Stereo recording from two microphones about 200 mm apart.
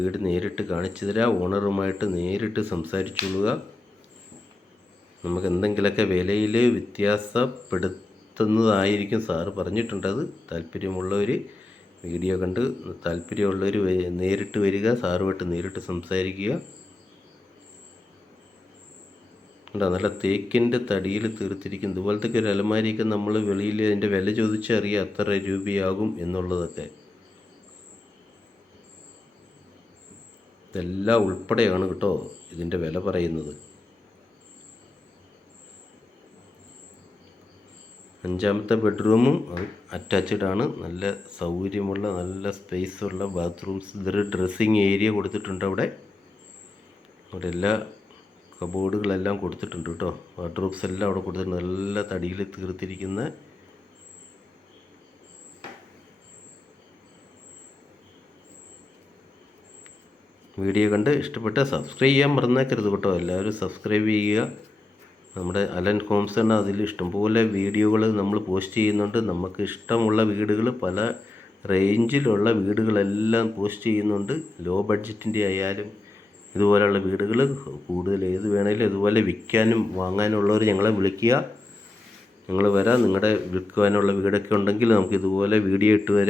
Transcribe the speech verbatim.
വീട് നേരിട്ട് കാണിച്ചു തരാം. ഓണറുമായിട്ട് നേരിട്ട് സംസാരിച്ചുകൊള്ളുക. നമുക്ക് എന്തെങ്കിലുമൊക്കെ വിലയിൽ വ്യത്യാസപ്പെടുത്തുന്നതായിരിക്കും സാറ് പറഞ്ഞിട്ടുണ്ടത്. താല്പര്യമുള്ളവർ വീഡിയോ കണ്ട് താല്പര്യമുള്ളവർ നേരിട്ട് വരിക, സാറുമായിട്ട് നേരിട്ട് സംസാരിക്കുക. ഉണ്ടോ, നല്ല തേക്കിൻ്റെ തടിയിൽ തീർത്തിരിക്കും. ഇതുപോലത്തെ ഒരു അലമാരിയൊക്കെ നമ്മൾ വെളിയിൽ അതിൻ്റെ വില ചോദിച്ചറിയാം എത്ര രൂപയാകും എന്നുള്ളതൊക്കെ. ഇതെല്ലാം ഉൾപ്പെടെയാണ് കേട്ടോ ഇതിൻ്റെ വില പറയുന്നത്. അഞ്ചാമത്തെ ബെഡ്റൂമും അറ്റാച്ച്ഡ് ആണ്. നല്ല സൗകര്യമുള്ള നല്ല സ്പേസുള്ള ബാത്റൂംസ്. ഇതൊരു ഡ്രസ്സിങ് ഏരിയ കൊടുത്തിട്ടുണ്ട് അവിടെ. അവിടെ എല്ലാ കബോർഡുകളെല്ലാം കൊടുത്തിട്ടുണ്ട് കേട്ടോ. വാർഡ്രോബ്സ് എല്ലാം അവിടെ കൊടുത്തിട്ടുണ്ട്. നല്ല തടിയിൽ തീർത്തിരിക്കുന്ന വീഡിയോ കണ്ട് ഇഷ്ടപ്പെട്ട സബ്സ്ക്രൈബ് ചെയ്യാൻ മറന്നേക്കരുത് കേട്ടോ. എല്ലാവരും സബ്സ്ക്രൈബ് ചെയ്യുക. നമ്മുടെ അലൻ ഹോംസ് എന്ന അതിൽ ഇഷ്ടംപോലെ വീഡിയോകൾ നമ്മൾ പോസ്റ്റ് ചെയ്യുന്നുണ്ട്. നമുക്ക് ഇഷ്ടമുള്ള വീടുകൾ, പല റേഞ്ചിലുള്ള വീടുകളെല്ലാം പോസ്റ്റ് ചെയ്യുന്നുണ്ട്. ലോ ബഡ്ജറ്റിൻ്റെ ആയാലും ഇതുപോലെയുള്ള വീടുകൾ കൂടുതൽ ഏത് വേണമെങ്കിലും ഇതുപോലെ വിൽക്കാനും വാങ്ങാനുള്ളവർ ഞങ്ങളെ വിളിക്കുക. ഞങ്ങൾ വരാം. നിങ്ങളുടെ വിൽക്കുവാനുള്ള വീടൊക്കെ ഉണ്ടെങ്കിൽ നമുക്ക് ഇതുപോലെ വീഡിയോ ഇട്ട് വരാം.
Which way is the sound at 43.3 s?
5° right (ahead or behind).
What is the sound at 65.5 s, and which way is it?
Speech, 5° right (ahead or behind).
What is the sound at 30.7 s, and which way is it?
Speech, 5° right (ahead or behind).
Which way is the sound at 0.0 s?
5° right (ahead or behind).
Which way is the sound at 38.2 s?
5° right (ahead or behind).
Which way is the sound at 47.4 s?
5° right (ahead or behind).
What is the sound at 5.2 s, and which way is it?
Speech, 5° right (ahead or behind).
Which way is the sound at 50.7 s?
5° right (ahead or behind).